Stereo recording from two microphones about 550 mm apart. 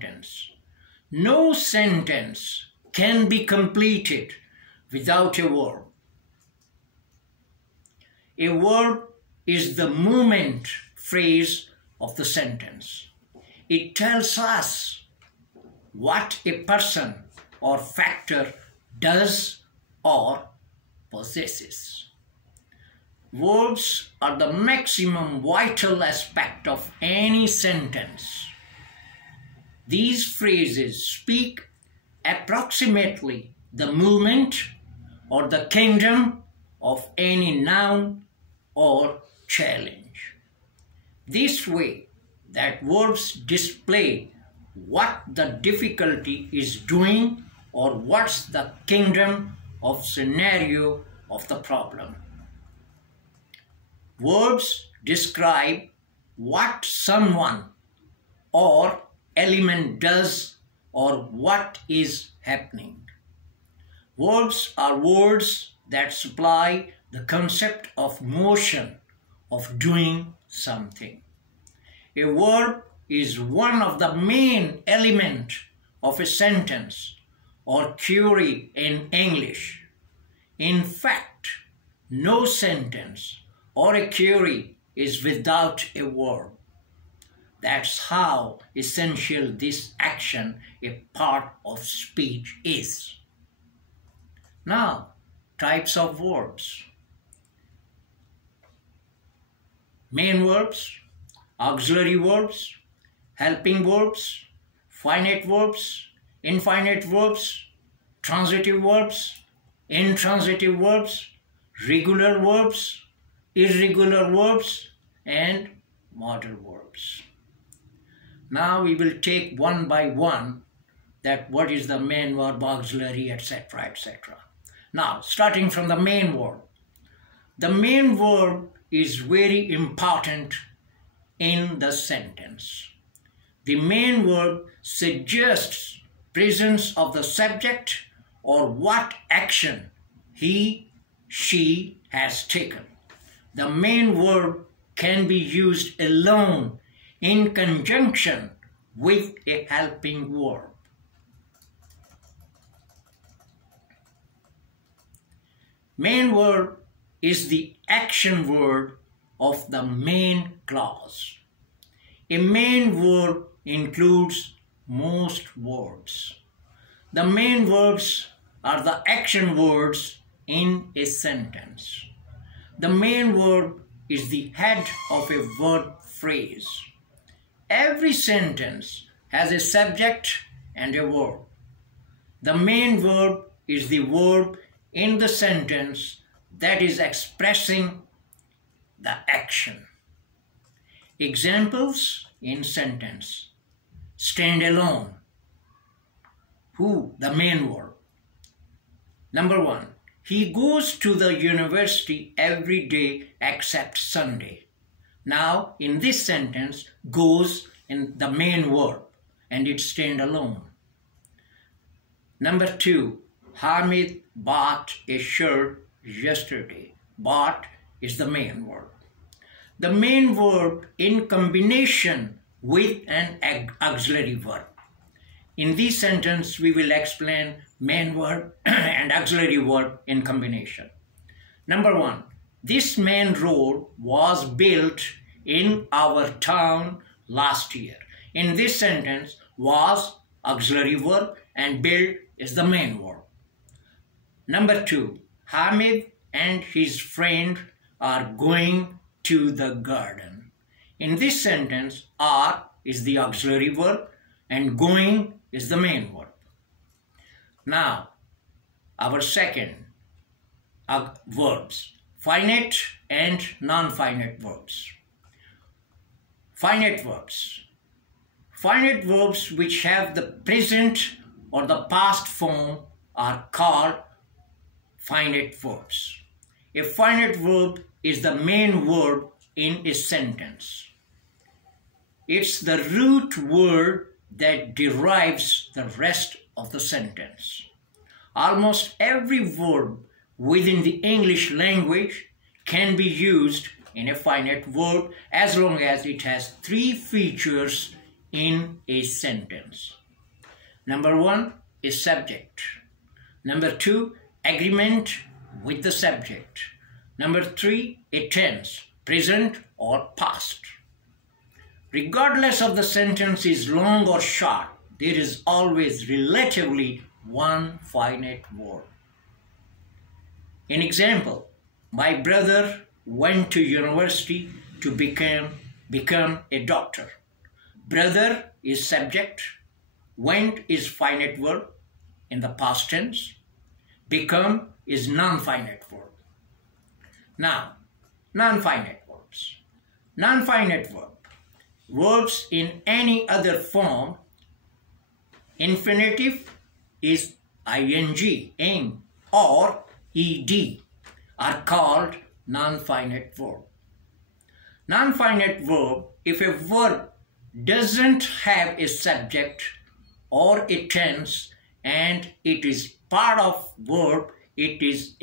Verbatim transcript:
sentence. No sentence can be completed without a verb. A verb is the movement phrase of the sentence. It tells us what a person or factor does or possesses. Verbs are the maximum vital aspect of any sentence. These phrases speak approximately the movement or the kingdom of any noun or challenge. This way that verbs display what the difficulty is doing or what's the kingdom of scenario of the problem. Verbs describe what someone or element does or what is happening. Verbs are words that supply the concept of motion, of doing something. A verb is one of the main elements of a sentence or query in English. In fact, no sentence or a query is without a verb. That's how essential this action, a part of speech, is. Now, types of verbs. Main verbs, auxiliary verbs, helping verbs, finite verbs, infinite verbs, transitive verbs, intransitive verbs, regular verbs, irregular verbs, and modal verbs. Now we will take one by one that what is the main verb, auxiliary, et cetera, et cetera. Now, starting from the main verb. The main verb is very important in the sentence. The main verb suggests presence of the subject or what action he, she has taken. The main verb can be used alone in conjunction with a helping verb. Main verb is the action word of the main clause. A main verb includes most verbs. The main verbs are the action words in a sentence. The main verb is the head of a verb phrase. Every sentence has a subject and a verb. The main verb is the verb in the sentence that is expressing the action. Examples in sentence: stand alone, Who? The main word. Number one, he goes to the university every day except Sunday. Now, in this sentence, goes in the main verb and it stand alone. Number two, Hamid bought a shirt yesterday. Bought is the main verb. The main verb in combination with an auxiliary verb. In this sentence, we will explain main verb and auxiliary verb in combination. Number one, this main road was built in our town last year. In this sentence, was auxiliary verb and built is the main verb. Number two, Hamid and his friend are going to the garden. In this sentence, are is the auxiliary verb and going is the main verb. Now, our second uh, verbs, finite and non-finite verbs. Finite verbs. Finite verbs which have the present or the past form are called finite verbs. A finite verb is the main verb in a sentence. It's the root word that derives the rest of the sentence. Almost every verb within the English language can be used in a finite verb as long as it has three features in a sentence. Number one is subject. Number two, agreement with the subject. Number three, a tense, present or past. Regardless of the sentence is long or short, there is always relatively one finite verb. An example, my brother went to university to become, become a doctor. Brother is subject, went is finite verb in the past tense, become is non-finite verb. Now, non-finite verbs. Non-finite verb. Verbs in any other form. Infinitive is ing, ing, or ed are called non-finite verb. Non-finite verb, if a verb doesn't have a subject or a tense and it is part of verb, it is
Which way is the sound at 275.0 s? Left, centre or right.
Right.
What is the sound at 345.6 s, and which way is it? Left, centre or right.
Speech, right.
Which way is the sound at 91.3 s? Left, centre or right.
Right.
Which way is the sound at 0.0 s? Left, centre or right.
Right.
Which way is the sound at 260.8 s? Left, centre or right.
Right.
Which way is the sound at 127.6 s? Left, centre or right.
Right.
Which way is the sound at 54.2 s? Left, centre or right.
Right.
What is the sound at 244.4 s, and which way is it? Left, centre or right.
Speech, right.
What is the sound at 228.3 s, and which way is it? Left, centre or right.
Speech, right.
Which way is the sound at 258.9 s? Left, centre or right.
Right.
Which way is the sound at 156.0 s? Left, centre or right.
Right.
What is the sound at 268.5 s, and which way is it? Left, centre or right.
A man's voice, right.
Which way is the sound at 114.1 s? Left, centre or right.
Right.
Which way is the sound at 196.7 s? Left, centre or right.
Right.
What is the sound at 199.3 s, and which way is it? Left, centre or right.
Speech, right.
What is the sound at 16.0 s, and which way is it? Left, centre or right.
Speech, right.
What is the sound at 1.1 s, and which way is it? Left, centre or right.
Speech, right.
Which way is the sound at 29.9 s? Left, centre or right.
Right.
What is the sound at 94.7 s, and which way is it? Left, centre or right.
Speech, right.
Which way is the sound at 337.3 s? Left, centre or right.
Right.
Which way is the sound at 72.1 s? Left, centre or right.
Right.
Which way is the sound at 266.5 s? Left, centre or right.
Right.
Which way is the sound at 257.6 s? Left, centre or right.
Right.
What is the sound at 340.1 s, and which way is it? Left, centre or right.
A man's voice, right.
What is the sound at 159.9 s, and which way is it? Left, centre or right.
Speech, right.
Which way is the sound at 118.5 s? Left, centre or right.
Right.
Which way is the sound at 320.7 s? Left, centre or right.
Right.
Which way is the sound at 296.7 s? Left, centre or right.
Right.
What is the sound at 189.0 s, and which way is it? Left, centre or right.
Speech, right.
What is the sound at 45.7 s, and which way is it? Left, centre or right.
Speech, right.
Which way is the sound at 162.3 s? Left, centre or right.
Right.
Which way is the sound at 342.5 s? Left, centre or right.
Right.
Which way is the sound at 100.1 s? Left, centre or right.
Right.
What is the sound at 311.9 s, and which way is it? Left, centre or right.
Speech, right.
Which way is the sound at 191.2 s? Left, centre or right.
Right.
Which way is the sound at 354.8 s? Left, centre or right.
Right.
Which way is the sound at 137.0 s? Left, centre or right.
Right.